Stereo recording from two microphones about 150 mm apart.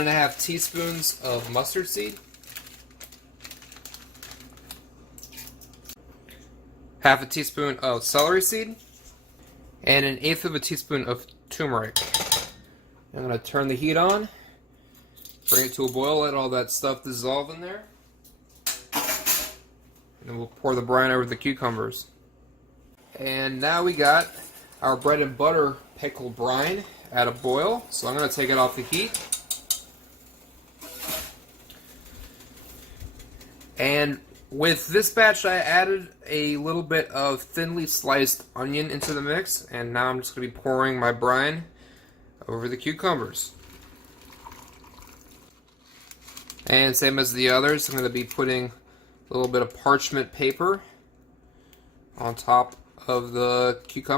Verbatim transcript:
and a half teaspoons of mustard seed, half a teaspoon of celery seed, and an eighth of a teaspoon of turmeric. I'm going to turn the heat on, bring it to a boil, let all that stuff dissolve in there, and then we'll pour the brine over the cucumbers. And now we got our bread and butter pickled brine at a boil, so I'm going to take it off the heat. And with this batch, I added a little bit of thinly sliced onion into the mix, and now I'm just going to be pouring my brine over the cucumbers. And same as the others, I'm going to be putting a little bit of parchment paper on top of the cucumber.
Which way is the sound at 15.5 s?
40° right (ahead or behind).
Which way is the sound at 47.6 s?
20° left (ahead or behind).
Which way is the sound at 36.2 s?
15° left (ahead or behind).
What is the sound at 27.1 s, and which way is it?
Speech, 25° right (ahead or behind).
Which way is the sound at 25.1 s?
50° right (ahead or behind).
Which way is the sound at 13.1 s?
50° right (ahead or behind).